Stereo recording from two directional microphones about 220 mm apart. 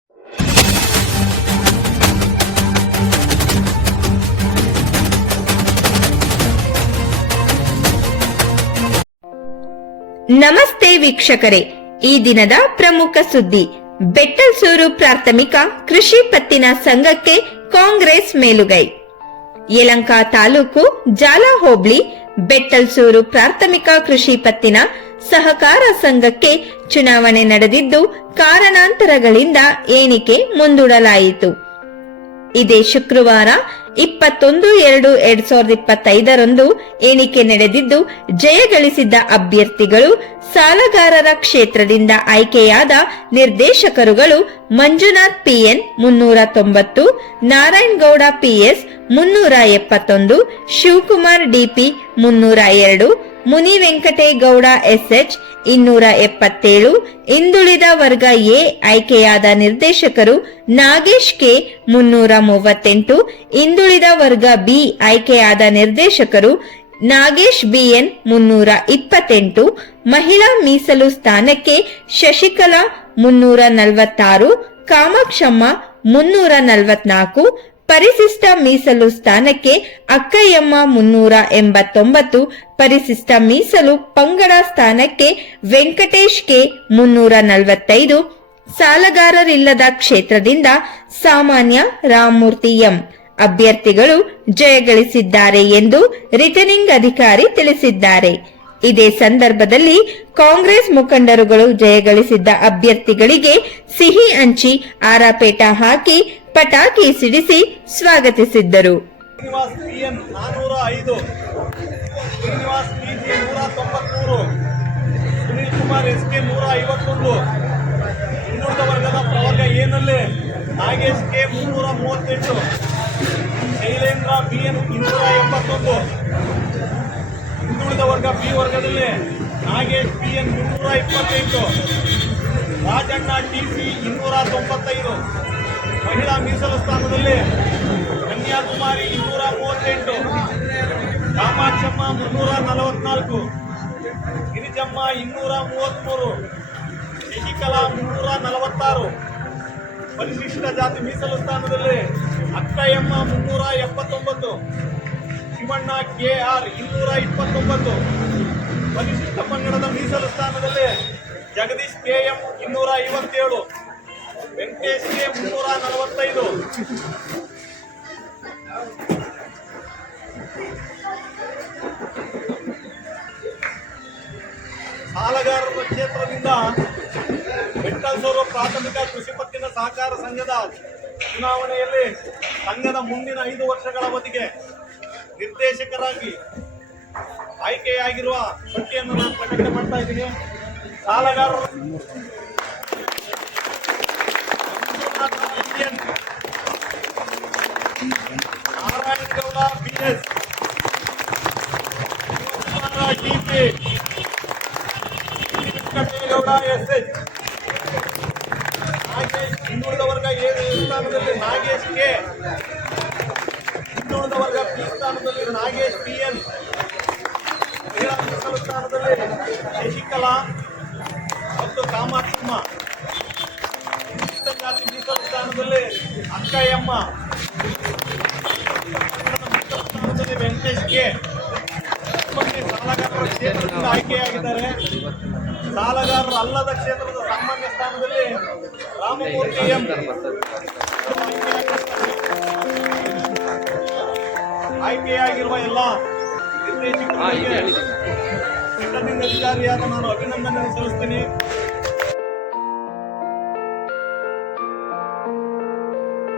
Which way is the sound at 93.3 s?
55° left (ahead or behind).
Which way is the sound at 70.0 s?
55° left (ahead or behind).